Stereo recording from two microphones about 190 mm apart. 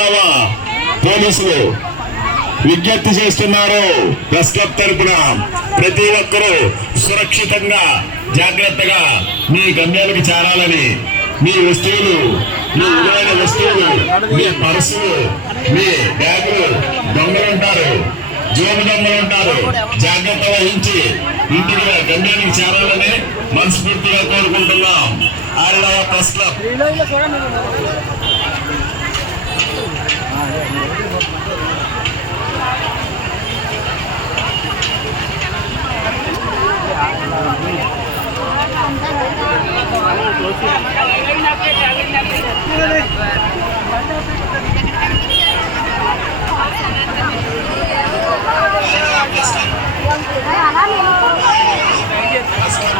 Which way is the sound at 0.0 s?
45° right (ahead or behind).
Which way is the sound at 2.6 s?
45° right (ahead or behind).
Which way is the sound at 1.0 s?
40° right (ahead or behind).